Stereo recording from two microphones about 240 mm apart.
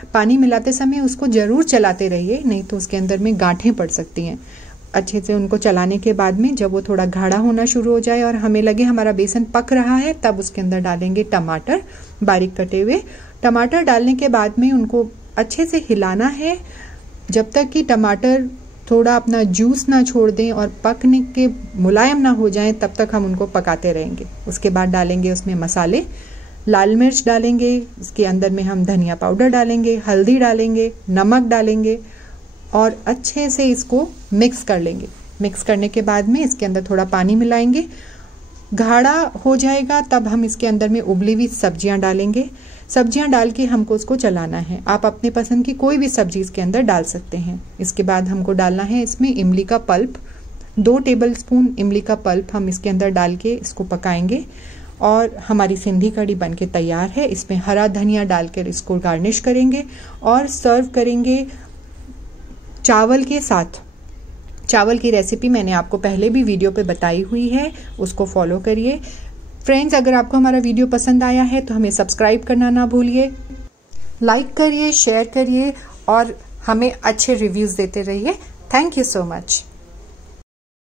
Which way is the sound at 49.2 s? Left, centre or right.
Left.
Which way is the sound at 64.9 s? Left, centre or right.
Left.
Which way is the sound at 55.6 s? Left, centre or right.
Left.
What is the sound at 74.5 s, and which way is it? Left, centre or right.
A woman's voice, centre.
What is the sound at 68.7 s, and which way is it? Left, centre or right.
A woman's voice, left.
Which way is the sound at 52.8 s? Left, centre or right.
Left.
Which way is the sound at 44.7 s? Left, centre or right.
Left.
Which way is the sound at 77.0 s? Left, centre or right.
Centre.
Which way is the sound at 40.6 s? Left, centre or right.
Left.